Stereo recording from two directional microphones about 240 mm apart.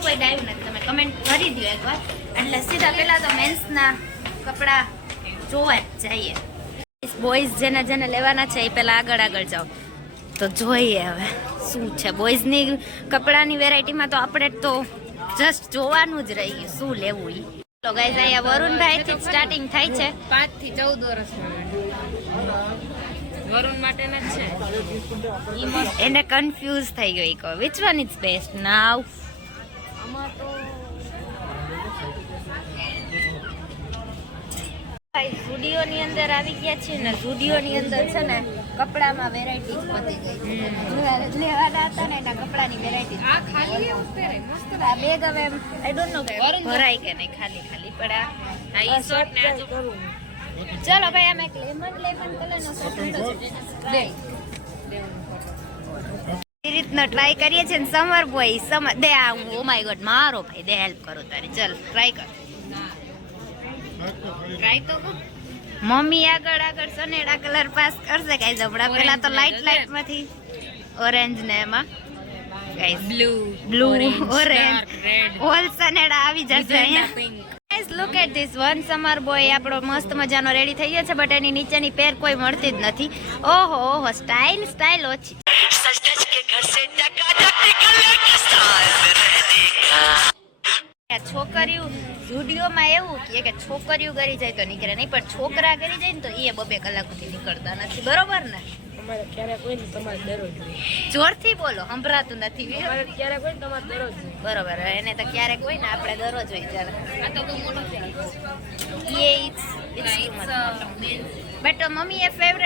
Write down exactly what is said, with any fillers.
કોઈ ડાયું નથી, તમે કમેન્ટ કરી દો એકવાર. એટલે સીધા પહેલાં તો મેન્સના કપડાં જોવા જ જઈએ. બોયઝ જેને જેને લેવાના છે એ પહેલાં આગળ આગળ જાઓ તો જોઈએ હવે શું છે. બોયઝની કપડાની વેરાયટીમાં તો આપણે તો જસ્ટ જોવાનું જ રહીએ શું લેવું એ. તો ગાઈઝ અહીંયા વરુણભાઈથી સ્ટાર્ટિંગ થાય છે. પાંચ થી ચૌદ વર્ષ વરુણ માટેના જ છે. એને કન્ફ્યુઝ થઈ ગઈ કહો વિચ વન ઇઝ બેસ્ટ નાવ. આમાં તો ઝુડિયોની અંદર આવી ગયા છે ને. ઝુડિયોની અંદર છે ને કપડામાં વેરાયટી વધી ગઈ. લેવાના હતા ને એના કપડાની વેરાયટી. આ ખાલી મસ્ત આ બેગ હવે આઈ ડોન્ટ નો ભરાય કે નહીં ખાલી ખાલી પડા. આ ઈ શોર્ટ ને આ જો ચલો ભાઈ અમે એક લેમન લેમન કલરનો શોર્ટ લીધો છે બે એ રીતનો ટ્રાય કરીએ છીએ. સમર બોય સમર દે આ ઓ માય ગોડ મારો ભાઈ દે હેલ્પ કરો તારી. ચલ ટ્રાય કર ટ્રાય તો મમ્મી આગળ આગળ સનેડા કલર પાસ કરશે ગાઈઝ. હમણાં પેલા તો લાઈટ લાઈટ માંથી ઓરેન્જ ને એમાં guys blue blue orange all સનેડા આવી જશે અહીંયા. Guys look at this one summer boy આપણો મસ્ત મજાનો રેડી થઈ ગયો છે. બટ એની નીચેની પેર કોઈ મળતી જ નથી. ઓહો ઓહો સ્ટાઇલ સ્ટાઇલ ઓછી. છોકરીઓ ઝુડિયોમાં એવું કે છોકરીઓ કરી જાય તો નીકળે નહીં, પણ છોકરા કરી જાય ને તો એ બબે કલાક સુધી નીકળતા નથી. બરોબર ને? અમારે ક્યારેક કોઈ તમારે દરરોજ જોરથી બોલો સંભળાતું નથી. અમારે ક્યારેક કોઈ તમારે દરરોજ બરોબર. એને તો ક્યારેક હોય ને આપણે દરરોજ હોય. ચાલે આ તો બહુ મોટો છે. એ it's it's but mummy A favourite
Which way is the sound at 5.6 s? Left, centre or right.
Centre.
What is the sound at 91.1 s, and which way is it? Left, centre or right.
Speech, centre.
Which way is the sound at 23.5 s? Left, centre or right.
Right.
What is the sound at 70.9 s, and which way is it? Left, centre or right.
A woman's voice, centre.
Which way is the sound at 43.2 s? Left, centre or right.
Right.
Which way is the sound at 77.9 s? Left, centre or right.
Centre.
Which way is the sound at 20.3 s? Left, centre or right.
Right.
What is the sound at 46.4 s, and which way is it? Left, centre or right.
A woman's voice, right.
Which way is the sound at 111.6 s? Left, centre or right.
Centre.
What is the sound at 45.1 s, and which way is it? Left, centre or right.
Speech, centre.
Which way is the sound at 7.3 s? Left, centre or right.
Centre.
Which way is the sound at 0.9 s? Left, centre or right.
Centre.